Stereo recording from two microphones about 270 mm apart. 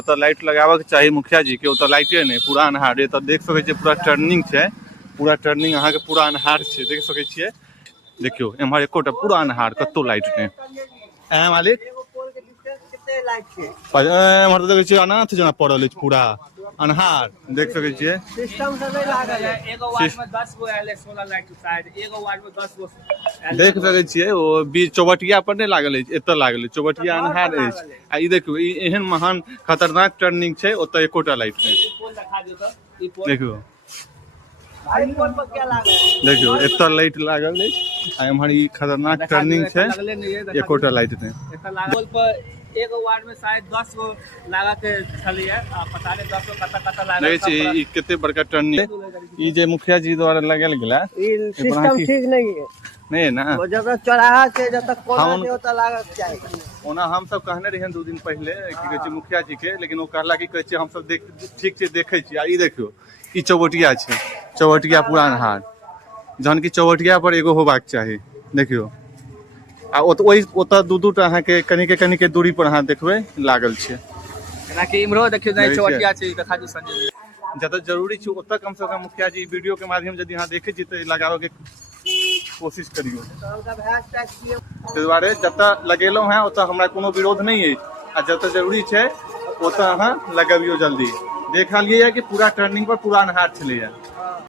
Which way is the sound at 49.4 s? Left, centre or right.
Centre.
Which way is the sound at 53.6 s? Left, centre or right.
Centre.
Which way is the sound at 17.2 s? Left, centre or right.
Centre.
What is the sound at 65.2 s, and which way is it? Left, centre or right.
A man's voice, centre.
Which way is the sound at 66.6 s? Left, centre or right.
Centre.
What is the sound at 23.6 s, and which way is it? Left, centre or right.
Speech, centre.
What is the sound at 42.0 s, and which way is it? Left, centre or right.
Speech, left.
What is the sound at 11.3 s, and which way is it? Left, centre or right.
Speech, centre.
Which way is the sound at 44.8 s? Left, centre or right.
Centre.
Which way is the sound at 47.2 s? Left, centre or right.
Centre.